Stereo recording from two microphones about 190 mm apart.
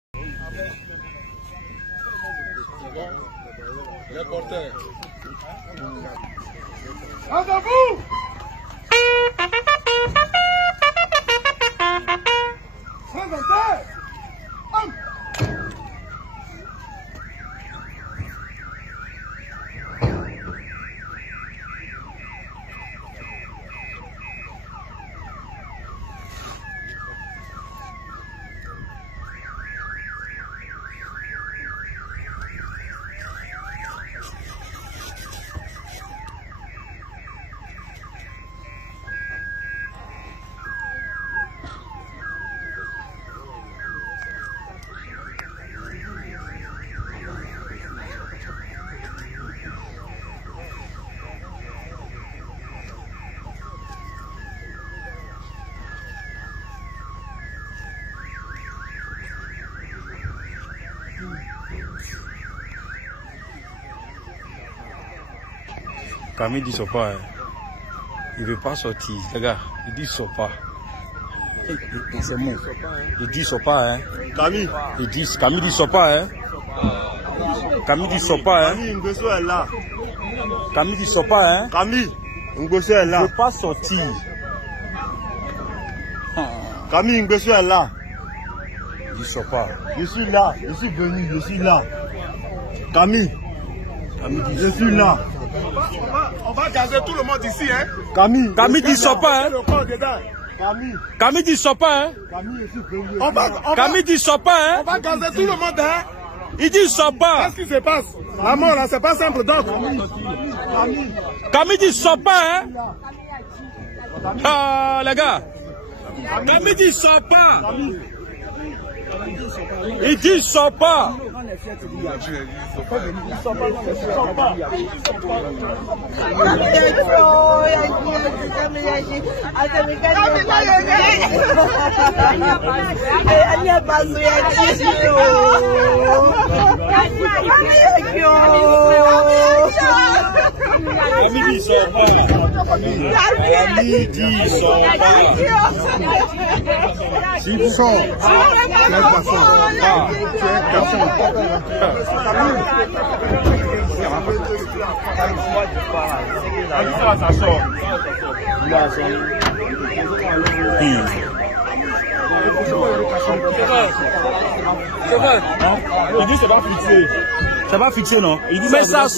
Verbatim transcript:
Le porteur. En debout. Présentez. Homme. Camille dit pas, il veut pas sortir, regarde, il dit sort pas. C'est bon. Il dit sort pas, hein. Camille, il dit, Camille dit sort pas, hein. Camille dit sort pas, hein. Camille, Ngosso est là. Camille dit sort pas, hein. Camille, Ngosso est là. Il veut pas sortir. Camille, Ngosso est là. Il dit sort pas. Je suis là, je suis venu, je suis là. Camille, Camille dit, je suis là. On va gazer tout le monde ici, hein. Camille, Camille dit sort pas, hein. Camille, Camille dit sort pas, hein. On va, on Camille dit sort pas, hein. On va gazer tout le monde, hein. Il dit sort pas. Qu'est-ce qui se passe? La mort là, c'est pas simple, donc. Camille, Camille dit sort pas, hein. Ah, les gars. Camille dit sort pas. Il dit sort pas. S'il sort, il dit c'est pas fixé. C'est pas fixé, non? Il dit mais ça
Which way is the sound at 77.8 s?
15° left (ahead or behind).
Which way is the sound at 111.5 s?
Centre (ahead or behind).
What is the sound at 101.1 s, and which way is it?
A man's voice, 15° left (ahead or behind).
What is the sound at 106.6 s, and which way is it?
Speech, centre (ahead or behind).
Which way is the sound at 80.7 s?
20° left (ahead or behind).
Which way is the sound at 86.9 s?
20° left (ahead or behind).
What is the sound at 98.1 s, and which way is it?
A man's voice, 15° left (ahead or behind).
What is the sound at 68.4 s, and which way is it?
Speech, 15° left (ahead or behind).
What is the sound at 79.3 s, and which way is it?
Speech, 5° left (ahead or behind).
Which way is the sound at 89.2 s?
15° left (ahead or behind).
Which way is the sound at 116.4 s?
40° right (ahead or behind).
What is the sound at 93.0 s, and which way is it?
Ambulance, 20° left (ahead or behind).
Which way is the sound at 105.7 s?
Centre (ahead or behind).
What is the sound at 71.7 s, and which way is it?
Speech, 15° left (ahead or behind).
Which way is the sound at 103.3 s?
15° left (ahead or behind).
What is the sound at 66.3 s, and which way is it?
Speech, 10° left (ahead or behind).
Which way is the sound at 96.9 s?
5° left (ahead or behind).